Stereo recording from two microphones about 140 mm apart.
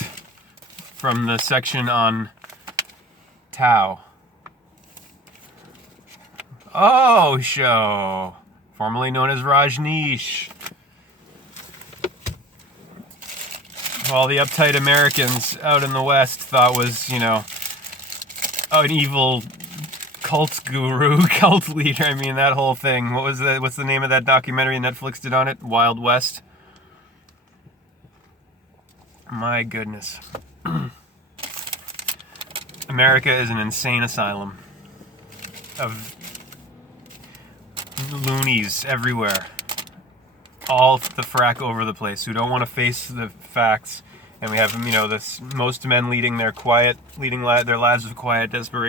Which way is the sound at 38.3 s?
10° right (ahead or behind).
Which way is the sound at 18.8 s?
10° right (ahead or behind).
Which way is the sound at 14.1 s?
10° right (ahead or behind).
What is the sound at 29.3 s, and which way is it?
Speech, 10° right (ahead or behind).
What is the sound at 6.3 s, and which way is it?
Speech, 15° right (ahead or behind).